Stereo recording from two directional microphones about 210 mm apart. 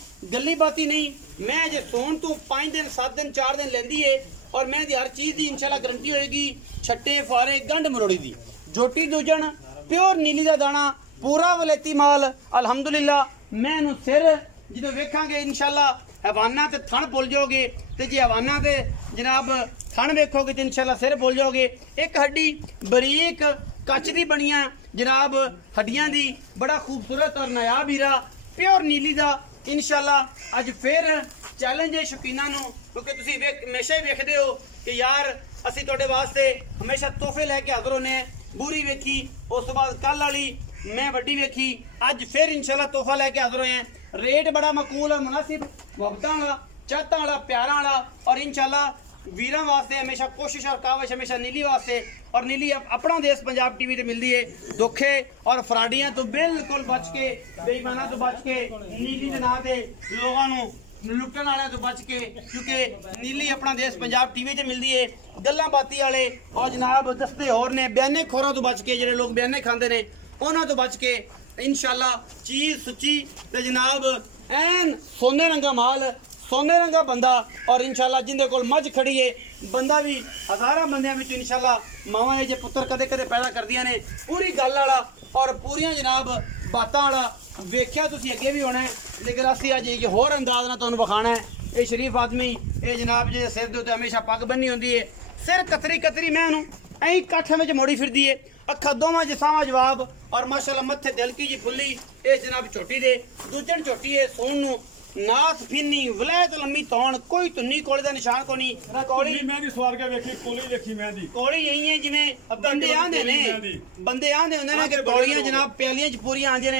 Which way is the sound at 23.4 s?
50° left (ahead or behind).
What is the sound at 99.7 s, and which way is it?
A man's voice, 10° right (ahead or behind).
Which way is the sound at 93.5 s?
45° left (ahead or behind).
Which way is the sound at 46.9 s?
50° left (ahead or behind).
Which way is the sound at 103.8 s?
30° right (ahead or behind).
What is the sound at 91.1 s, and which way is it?
Speech, centre (ahead or behind).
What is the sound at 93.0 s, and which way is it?
Speech, 40° left (ahead or behind).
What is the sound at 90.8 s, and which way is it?
Speech, 10° right (ahead or behind).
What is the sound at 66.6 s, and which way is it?
A man's voice, 25° left (ahead or behind).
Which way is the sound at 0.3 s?
25° right (ahead or behind).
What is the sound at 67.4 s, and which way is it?
Speech, 5° right (ahead or behind).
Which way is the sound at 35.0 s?
45° left (ahead or behind).